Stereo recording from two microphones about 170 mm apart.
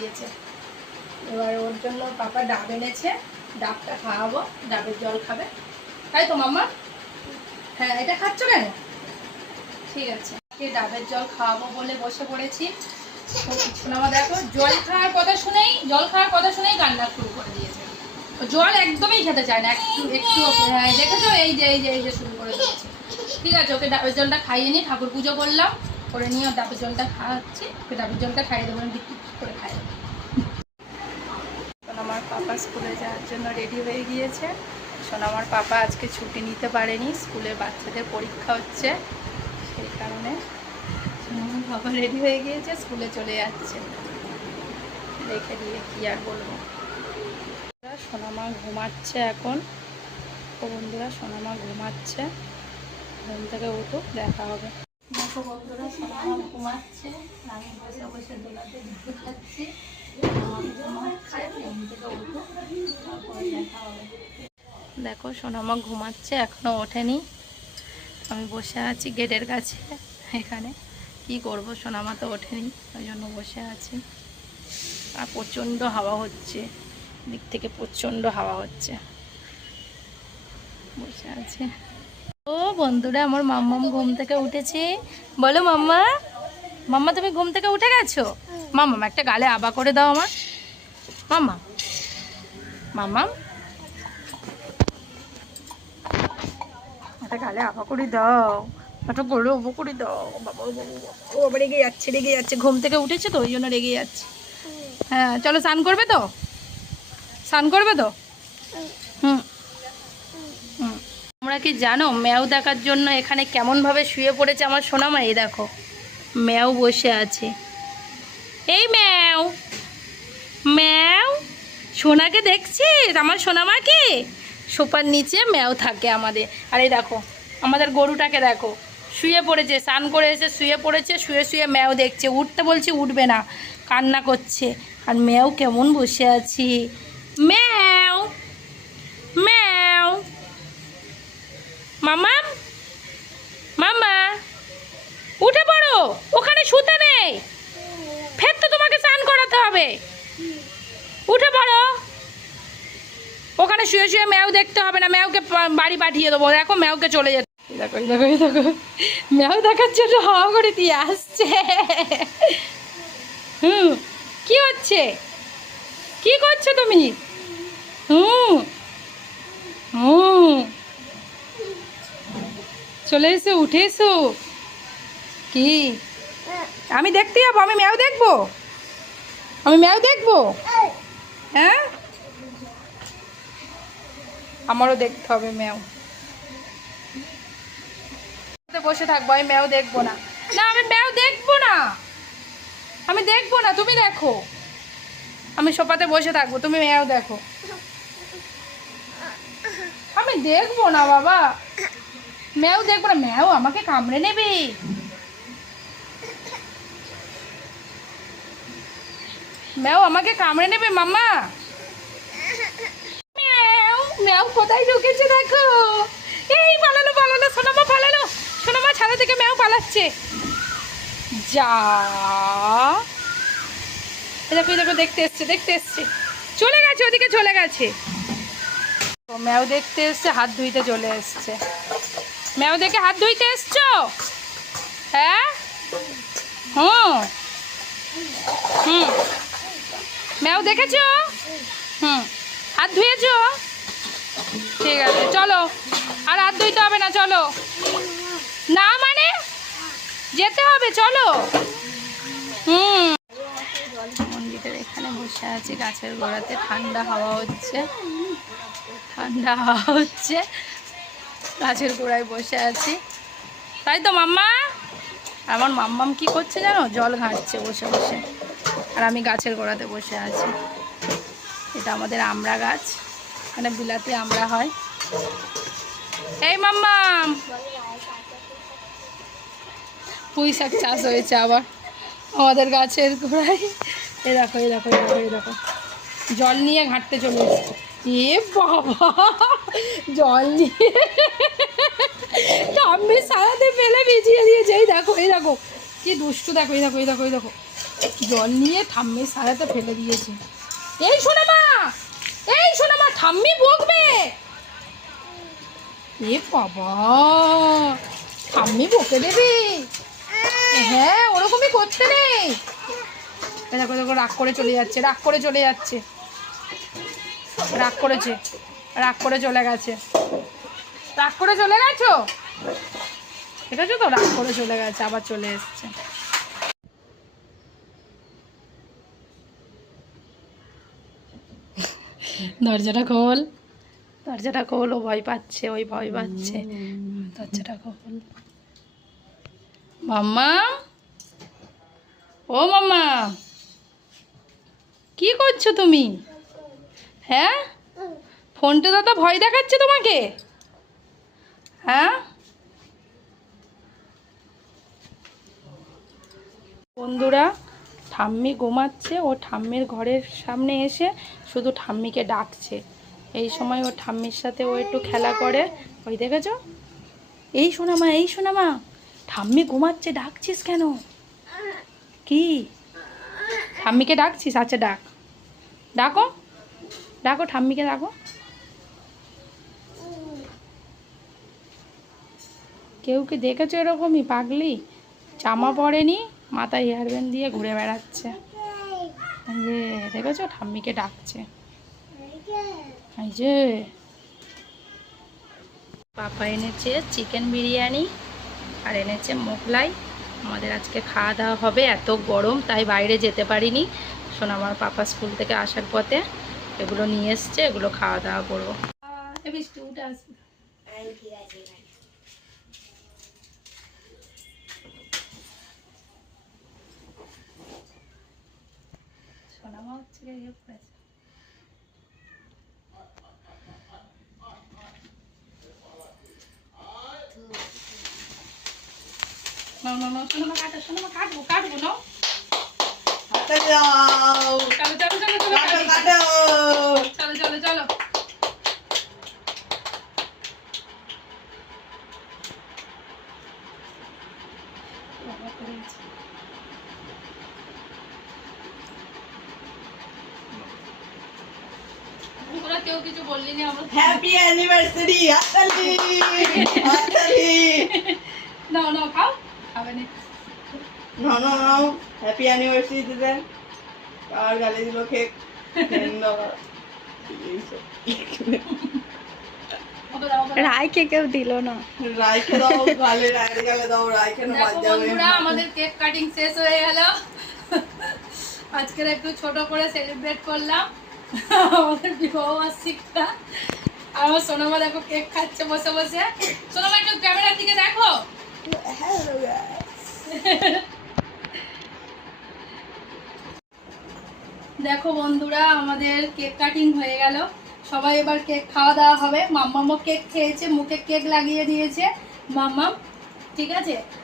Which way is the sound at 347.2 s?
5° right (ahead or behind).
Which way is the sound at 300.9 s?
25° left (ahead or behind).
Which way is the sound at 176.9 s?
10° right (ahead or behind).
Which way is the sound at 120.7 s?
5° right (ahead or behind).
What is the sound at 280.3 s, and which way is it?
Speech, 40° right (ahead or behind).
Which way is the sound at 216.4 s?
10° left (ahead or behind).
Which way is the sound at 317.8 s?
10° left (ahead or behind).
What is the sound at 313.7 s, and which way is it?
Speech, 20° left (ahead or behind).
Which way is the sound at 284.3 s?
40° left (ahead or behind).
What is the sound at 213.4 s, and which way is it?
Cat, 25° left (ahead or behind).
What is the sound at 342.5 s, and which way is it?
A woman's voice, 5° right (ahead or behind).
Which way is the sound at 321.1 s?
15° left (ahead or behind).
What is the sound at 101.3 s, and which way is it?
Speech, 10° left (ahead or behind).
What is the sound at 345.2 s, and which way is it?
A woman's voice, 5° right (ahead or behind).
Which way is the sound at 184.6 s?
10° right (ahead or behind).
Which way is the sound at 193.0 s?
15° left (ahead or behind).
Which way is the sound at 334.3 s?
15° right (ahead or behind).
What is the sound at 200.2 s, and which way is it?
Speech, 20° left (ahead or behind).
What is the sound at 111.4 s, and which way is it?
Speech, 5° right (ahead or behind).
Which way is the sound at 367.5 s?
20° right (ahead or behind).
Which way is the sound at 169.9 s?
5° right (ahead or behind).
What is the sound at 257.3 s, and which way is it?
Speech, centre (ahead or behind).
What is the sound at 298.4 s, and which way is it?
Speech, 30° left (ahead or behind).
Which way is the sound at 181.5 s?
50° right (ahead or behind).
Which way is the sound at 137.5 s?
5° left (ahead or behind).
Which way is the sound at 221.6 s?
Centre (ahead or behind).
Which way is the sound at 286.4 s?
40° left (ahead or behind).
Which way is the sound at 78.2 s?
20° right (ahead or behind).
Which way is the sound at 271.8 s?
5° left (ahead or behind).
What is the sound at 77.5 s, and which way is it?
Speech, 40° right (ahead or behind).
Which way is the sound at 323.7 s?
10° left (ahead or behind).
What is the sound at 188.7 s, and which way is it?
Speech, 20° left (ahead or behind).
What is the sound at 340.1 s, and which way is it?
A woman's voice, centre (ahead or behind).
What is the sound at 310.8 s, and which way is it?
Speech, 30° left (ahead or behind).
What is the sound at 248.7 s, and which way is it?
Speech, centre (ahead or behind).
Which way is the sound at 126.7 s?
10° right (ahead or behind).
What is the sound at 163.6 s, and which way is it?
Speech, 5° right (ahead or behind).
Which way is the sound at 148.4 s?
10° right (ahead or behind).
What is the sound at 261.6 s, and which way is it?
Speech, centre (ahead or behind).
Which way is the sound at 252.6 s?
Centre (ahead or behind).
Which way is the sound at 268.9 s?
20° right (ahead or behind).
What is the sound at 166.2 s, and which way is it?
A woman's voice, 5° right (ahead or behind).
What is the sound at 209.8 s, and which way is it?
Speech, 10° left (ahead or behind).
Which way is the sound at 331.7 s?
50° right (ahead or behind).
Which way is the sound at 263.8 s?
5° right (ahead or behind).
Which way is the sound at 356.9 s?
10° right (ahead or behind).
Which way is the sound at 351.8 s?
Centre (ahead or behind).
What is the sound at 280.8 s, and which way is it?
A woman's voice, 65° right (ahead or behind).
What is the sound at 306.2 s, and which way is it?
Speech, 30° left (ahead or behind).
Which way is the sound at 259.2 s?
Centre (ahead or behind).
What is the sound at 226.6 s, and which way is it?
Speech, 15° right (ahead or behind).